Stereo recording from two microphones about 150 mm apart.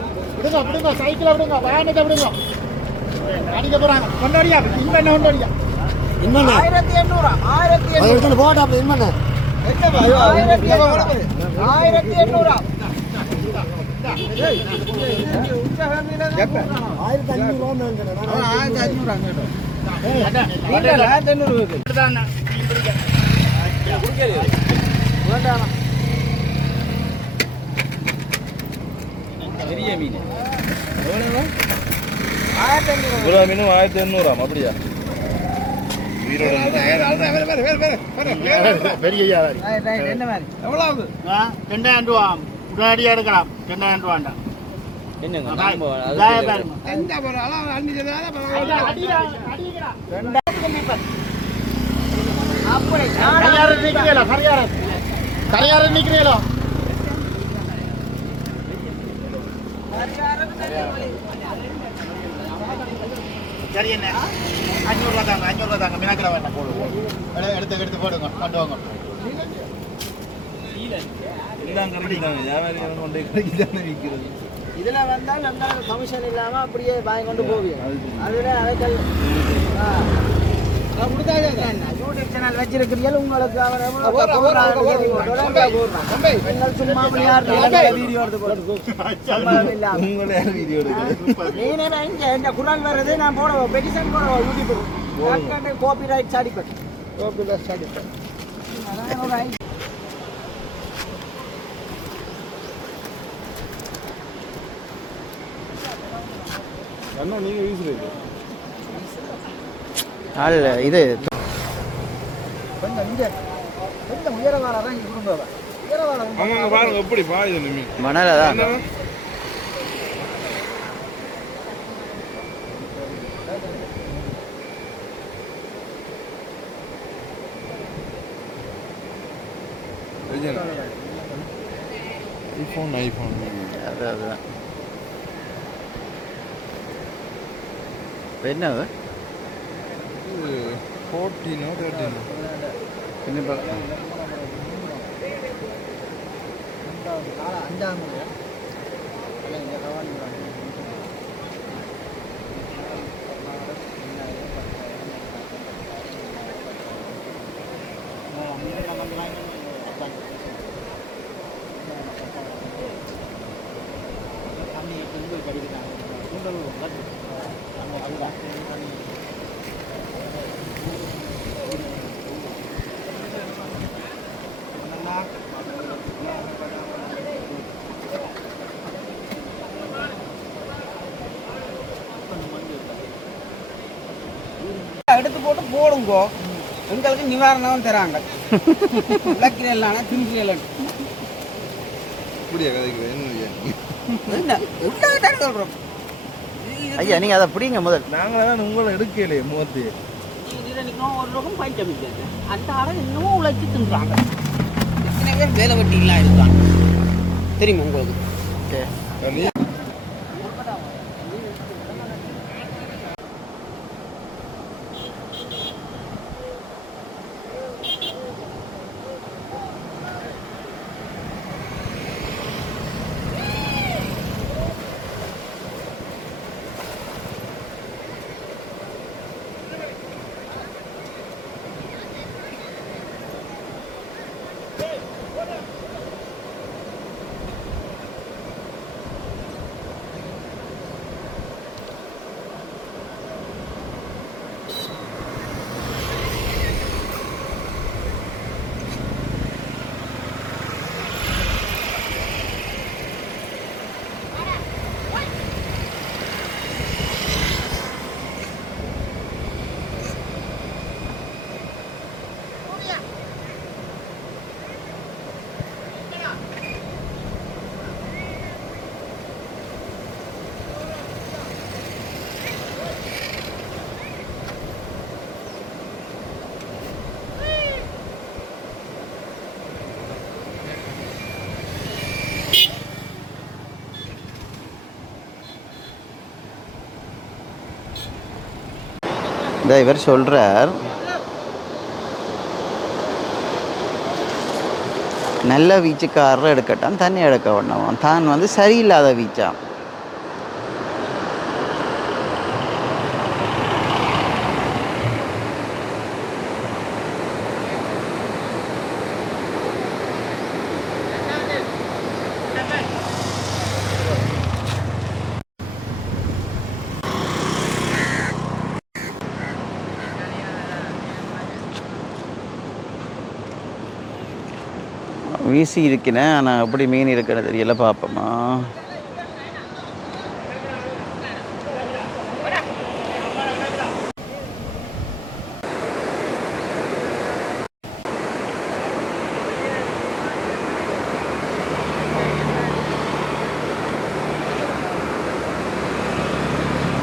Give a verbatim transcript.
விடுங்க விடுங்க சைக்கிளை விடுங்க வாகனத்தை விடுங்க அடிக்க போறாங்க கொண்டாடியா இன்னும் என்ன கொண்டாடியா இன்னும் ஆயிரத்தி எண்ணூறா ஆயிரத்தி எண்ணூறு போட்டா அப்படி இன்னும் ஆயிரத்தி எண்ணூறா ஆயிரத்தி ஐநூறு ஆயிரத்தி ஐநூறு ஆயிரத்தி ஐநூறு பெரிய மீன் எவ்வளவு மீன் ஆயிரத்தி எண்ணூறாம் அப்படியா பெரிய எவ்வளவு ரெண்டாயிரம் ரூபா உடனடியாக எடுக்கலாம் ரெண்டாயிரம் ரூபாண்டா கரையாறு நிக்கிறீங்களோ சரி என்ன அஞ்சூறுவா தாங்க அஞ்சூறுவா தாங்க மினாக்கிற வேண்டாம் போடுவோம் எடுத்து எடுத்து போடுங்க கொண்டு வாங்க இதுல வந்தால் அந்த கமிஷன் இல்லாம அப்படியே வாங்கி கொண்டு போவீங்க அதுல அவைக்கல் யூடியூப் சேனல் வச்சிருக்கிறீங்க உங்களுக்கு அவர் சும்மா வீடியோ எடுத்து குரான் வர்றது நான் போடுவோம் பெட்டிஷன் போடுவோம் யூடியூப் காப்பி ரைட் அடிப்பேன் காப்பி ரைட் அடிப்பேன் அண்ணா நீங்க வீசுறீங்க அல்ல இது கொஞ்சம் இங்க கொஞ்சம் உயரவாளா தான் இங்க குடும்பவா உயரவாளா ஆமா பாருங்க எப்படி பாயுது நிமி மணல தான் ஐபோன் ஐபோன் அது அது என்னது fourteen or thirteen ini bak அஞ்சாம் எடுத்து போட்டு போடுங்கோ, எங்களுக்கு நிவாரணம் தராங்க. விளக்கிறேன் திங்குறேன் சொல்றோம். ஐயா நீங்க அதை பிடிங்க முதல். நாங்களாம் உங்களை எடுக்கலையே மூத்தி ஒரு ரகம் பஞ்சம் அந்த ஆளை இன்னமும் உழைச்சி தின்றாங்க. எத்தனை பேர் வேலை வெட்டிலாம் இருக்காங்க தெரியுமா உங்களுக்கு? இவர் சொல்கிறார், நல்ல வீச்சுக்காரர் எடுக்கட்டான் தண்ணி எடுக்க வேண்டாம், தான் வந்து சரியில்லாத வீச்சா. வீசி இருக்கிறேன், ஆனால் எப்படி மீன் இருக்கிறது தெரியல, பார்ப்போமா.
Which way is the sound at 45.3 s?
30° right (ahead or behind).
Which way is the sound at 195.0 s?
20° left (ahead or behind).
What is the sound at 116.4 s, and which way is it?
Speech, 90° left.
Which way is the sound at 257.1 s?
55° left (ahead or behind).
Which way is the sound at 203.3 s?
10° left (ahead or behind).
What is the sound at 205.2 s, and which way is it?
Speech, 65° left (ahead or behind).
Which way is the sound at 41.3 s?
30° right (ahead or behind).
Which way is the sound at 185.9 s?
20° left (ahead or behind).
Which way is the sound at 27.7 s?
90° left.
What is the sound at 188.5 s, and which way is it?
Speech, 10° left (ahead or behind).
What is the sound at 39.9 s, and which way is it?
Speech, 10° left (ahead or behind).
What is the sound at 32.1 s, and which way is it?
Vehicle, 90° left.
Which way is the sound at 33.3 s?
90° left.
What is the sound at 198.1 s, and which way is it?
Speech, 70° left (ahead or behind).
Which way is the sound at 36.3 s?
85° left.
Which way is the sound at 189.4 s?
30° left (ahead or behind).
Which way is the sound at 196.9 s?
10° left (ahead or behind).